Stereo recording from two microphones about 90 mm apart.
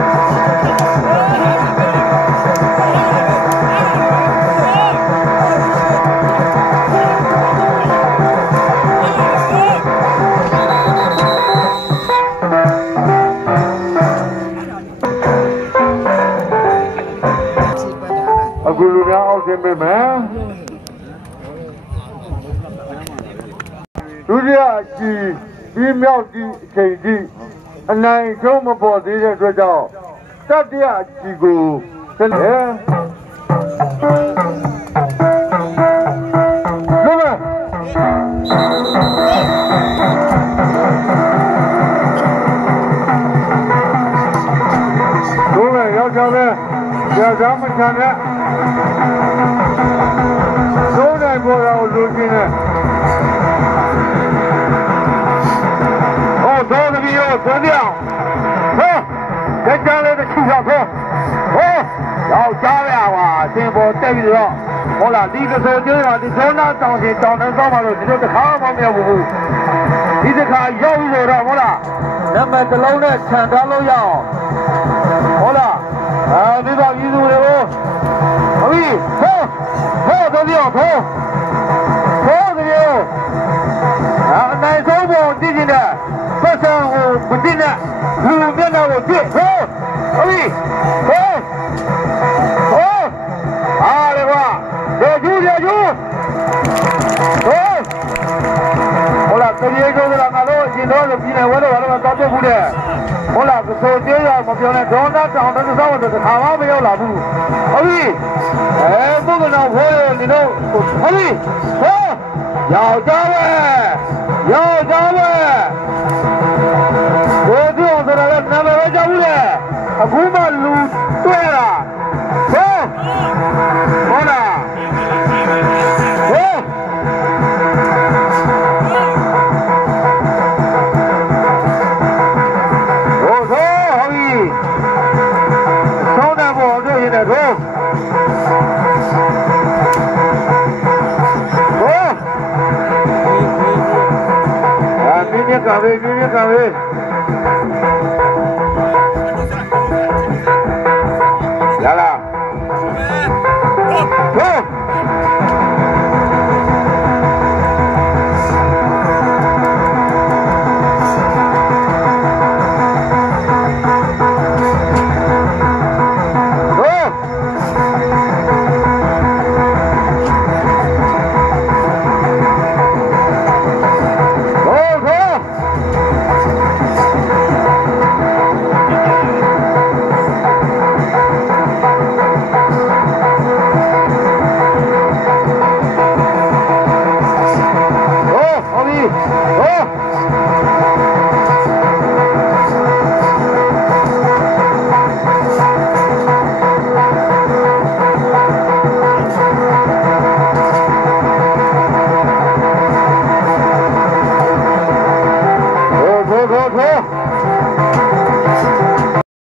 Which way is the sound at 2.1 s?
25° right (ahead or behind).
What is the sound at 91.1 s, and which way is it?
Music, 15° right (ahead or behind).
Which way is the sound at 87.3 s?
30° left (ahead or behind).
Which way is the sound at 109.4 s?
60° right (ahead or behind).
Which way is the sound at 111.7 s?
65° right (ahead or behind).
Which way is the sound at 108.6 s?
65° right (ahead or behind).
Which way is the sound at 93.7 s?
10° right (ahead or behind).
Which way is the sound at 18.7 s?
40° right (ahead or behind).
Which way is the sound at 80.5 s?
40° right (ahead or behind).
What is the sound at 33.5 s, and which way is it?
Music, 5° right (ahead or behind).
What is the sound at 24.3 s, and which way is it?
A man's voice, 15° right (ahead or behind).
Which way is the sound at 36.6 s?
15° right (ahead or behind).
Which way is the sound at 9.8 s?
35° right (ahead or behind).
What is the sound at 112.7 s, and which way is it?
Speech, 60° right (ahead or behind).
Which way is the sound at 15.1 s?
35° left (ahead or behind).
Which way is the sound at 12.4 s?
30° right (ahead or behind).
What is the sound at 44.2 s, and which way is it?
Music, 10° left (ahead or behind).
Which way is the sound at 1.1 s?
55° right (ahead or behind).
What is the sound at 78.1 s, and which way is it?
Music, 50° right (ahead or behind).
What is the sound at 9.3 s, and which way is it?
Music, 85° right.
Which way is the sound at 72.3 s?
35° right (ahead or behind).